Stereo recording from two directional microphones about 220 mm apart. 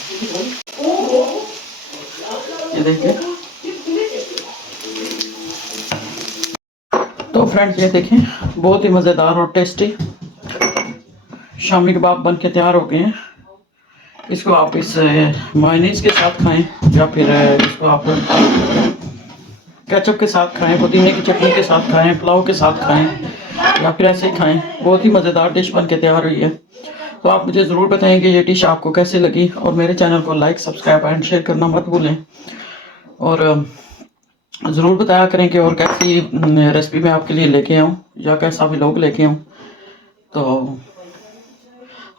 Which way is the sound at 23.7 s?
25° left (ahead or behind).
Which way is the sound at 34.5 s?
20° left (ahead or behind).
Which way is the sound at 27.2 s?
25° left (ahead or behind).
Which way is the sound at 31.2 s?
20° left (ahead or behind).